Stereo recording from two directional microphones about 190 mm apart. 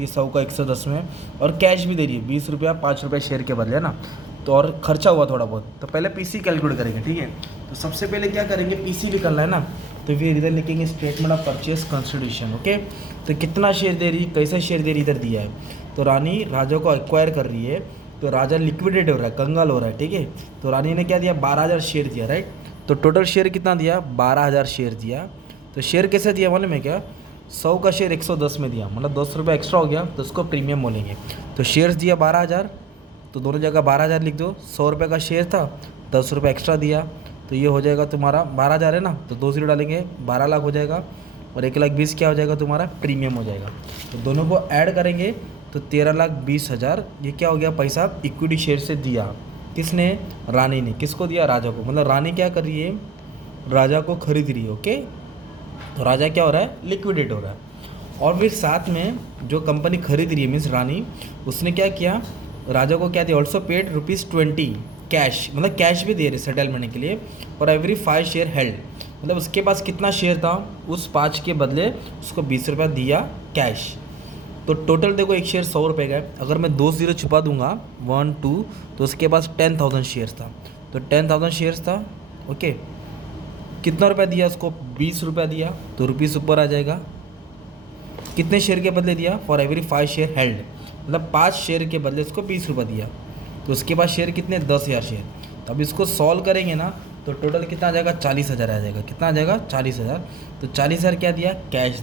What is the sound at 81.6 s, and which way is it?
Speech, 55° right (ahead or behind).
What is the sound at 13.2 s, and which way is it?
Speech, 45° right (ahead or behind).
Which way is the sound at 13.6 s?
30° right (ahead or behind).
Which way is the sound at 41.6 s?
50° right (ahead or behind).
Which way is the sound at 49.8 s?
45° right (ahead or behind).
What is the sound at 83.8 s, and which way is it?
Speech, 50° right (ahead or behind).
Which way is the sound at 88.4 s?
50° right (ahead or behind).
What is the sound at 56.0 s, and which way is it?
Speech, 40° right (ahead or behind).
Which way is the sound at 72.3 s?
40° right (ahead or behind).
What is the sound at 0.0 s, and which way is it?
A man's voice, 35° right (ahead or behind).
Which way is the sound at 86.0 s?
55° right (ahead or behind).